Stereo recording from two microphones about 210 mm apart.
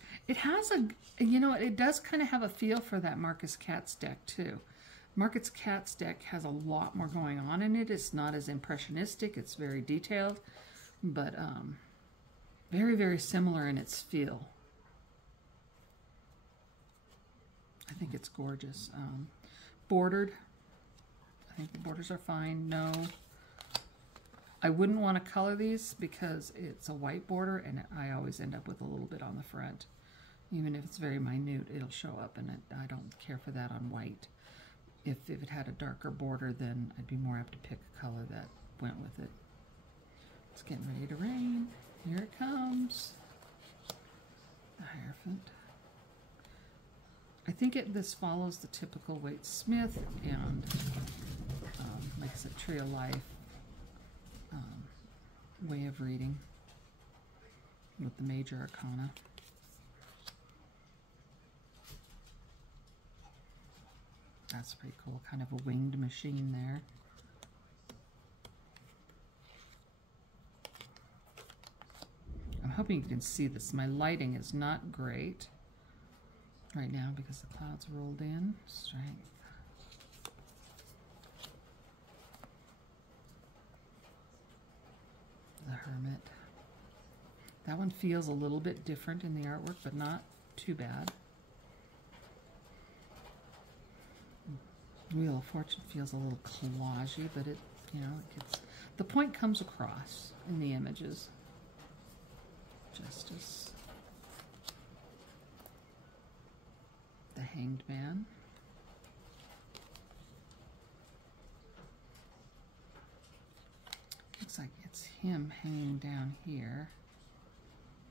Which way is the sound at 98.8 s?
60° right (ahead or behind).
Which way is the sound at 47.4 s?
60° right (ahead or behind).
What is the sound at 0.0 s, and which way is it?
A woman's voice, 60° right (ahead or behind).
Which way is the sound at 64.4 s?
60° right (ahead or behind).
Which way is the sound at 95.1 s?
55° right (ahead or behind).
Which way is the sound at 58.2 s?
60° right (ahead or behind).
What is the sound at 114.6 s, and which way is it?
Speech, 60° right (ahead or behind).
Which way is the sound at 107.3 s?
55° right (ahead or behind).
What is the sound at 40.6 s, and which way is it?
Speech, 60° right (ahead or behind).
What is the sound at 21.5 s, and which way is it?
A woman's voice, 55° right (ahead or behind).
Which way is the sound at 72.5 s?
60° right (ahead or behind).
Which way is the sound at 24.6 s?
60° right (ahead or behind).